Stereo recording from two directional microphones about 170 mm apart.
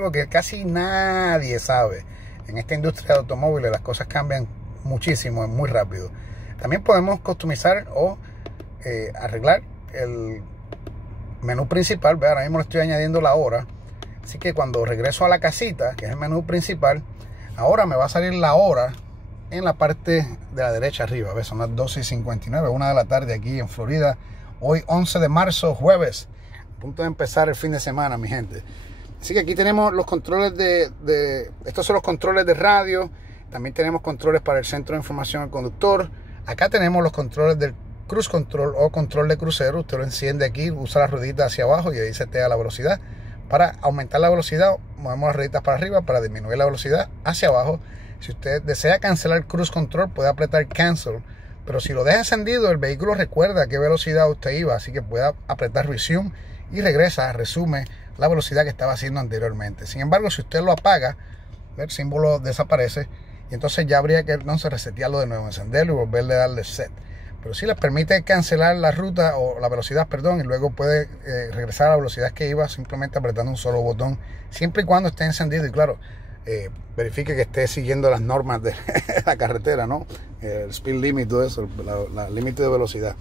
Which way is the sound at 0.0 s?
15° left (ahead or behind).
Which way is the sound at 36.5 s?
Centre (ahead or behind).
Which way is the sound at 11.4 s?
15° left (ahead or behind).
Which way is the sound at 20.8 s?
Centre (ahead or behind).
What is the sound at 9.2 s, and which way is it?
Speech, 10° left (ahead or behind).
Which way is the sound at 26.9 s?
15° right (ahead or behind).